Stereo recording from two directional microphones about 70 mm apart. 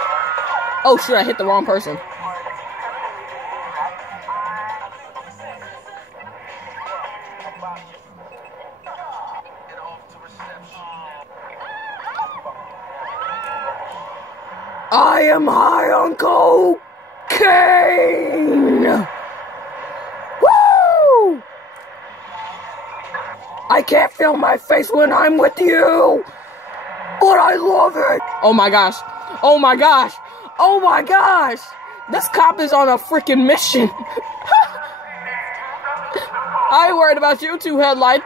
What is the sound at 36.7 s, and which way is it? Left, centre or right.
Speech, left.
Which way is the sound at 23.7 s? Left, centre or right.
Left.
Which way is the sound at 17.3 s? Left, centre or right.
Left.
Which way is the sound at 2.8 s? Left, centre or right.
Right.